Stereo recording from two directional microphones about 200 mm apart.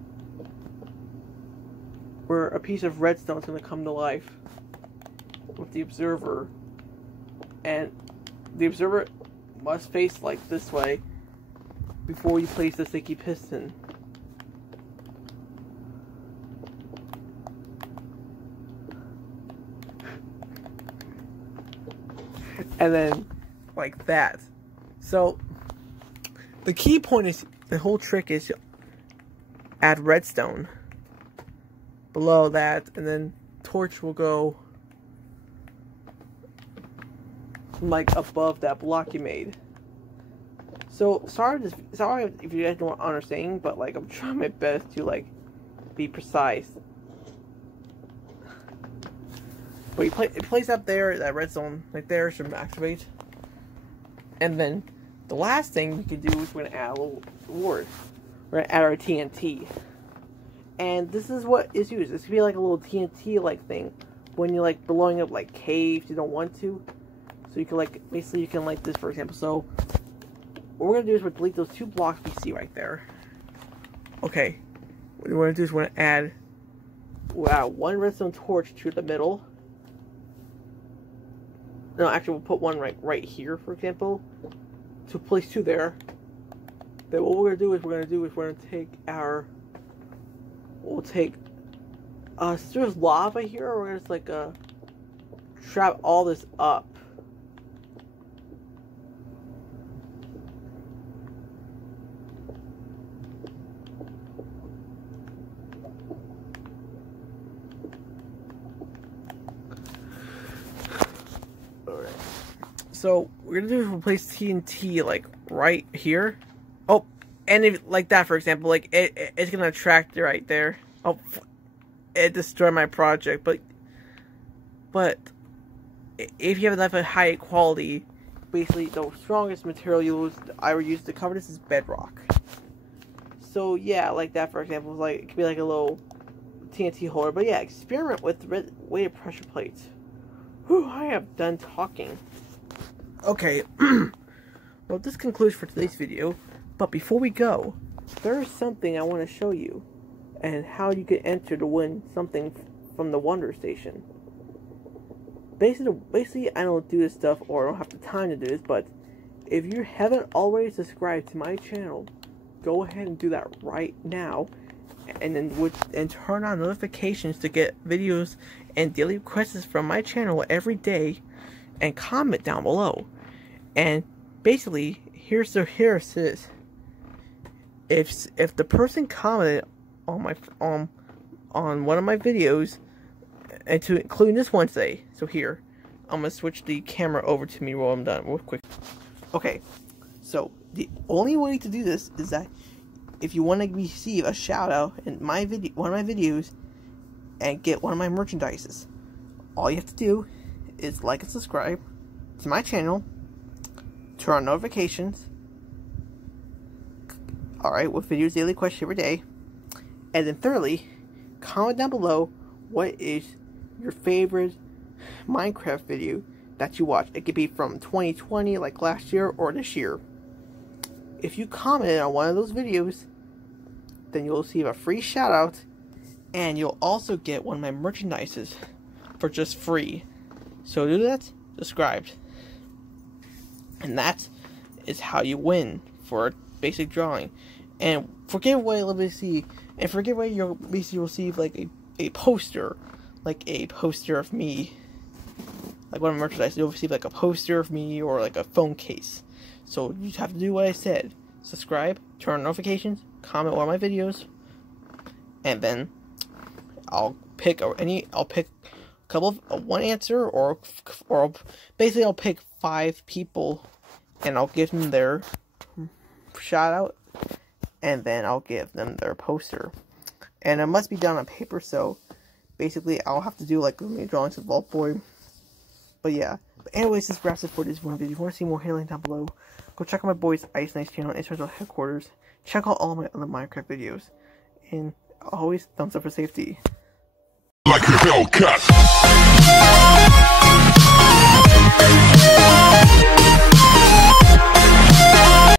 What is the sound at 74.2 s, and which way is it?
Speech, 10° right (ahead or behind).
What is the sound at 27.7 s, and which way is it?
Speech, 20° right (ahead or behind).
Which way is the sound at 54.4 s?
20° right (ahead or behind).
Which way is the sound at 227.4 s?
5° right (ahead or behind).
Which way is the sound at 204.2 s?
5° right (ahead or behind).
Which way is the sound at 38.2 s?
Centre (ahead or behind).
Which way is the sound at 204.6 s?
5° right (ahead or behind).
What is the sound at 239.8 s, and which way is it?
Speech, 5° left (ahead or behind).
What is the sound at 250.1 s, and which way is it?
Speech, 5° right (ahead or behind).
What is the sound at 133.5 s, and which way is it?
Speech, centre (ahead or behind).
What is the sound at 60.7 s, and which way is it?
Speech, 5° left (ahead or behind).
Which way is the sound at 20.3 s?
15° right (ahead or behind).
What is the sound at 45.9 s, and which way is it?
Speech, 5° left (ahead or behind).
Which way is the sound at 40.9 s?
5° left (ahead or behind).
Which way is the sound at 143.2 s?
20° right (ahead or behind).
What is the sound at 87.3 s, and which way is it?
Speech, 5° left (ahead or behind).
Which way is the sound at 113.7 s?
15° right (ahead or behind).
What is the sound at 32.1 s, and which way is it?
Speech, 15° right (ahead or behind).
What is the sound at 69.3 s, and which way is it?
Speech, 10° right (ahead or behind).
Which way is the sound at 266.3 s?
5° right (ahead or behind).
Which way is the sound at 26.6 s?
30° right (ahead or behind).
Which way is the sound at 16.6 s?
25° right (ahead or behind).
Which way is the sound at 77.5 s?
5° left (ahead or behind).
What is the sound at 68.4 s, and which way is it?
Speech, centre (ahead or behind).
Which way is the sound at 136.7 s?
Centre (ahead or behind).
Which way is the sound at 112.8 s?
5° right (ahead or behind).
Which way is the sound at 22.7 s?
5° right (ahead or behind).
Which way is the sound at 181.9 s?
10° right (ahead or behind).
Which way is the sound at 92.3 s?
Centre (ahead or behind).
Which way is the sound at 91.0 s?
Centre (ahead or behind).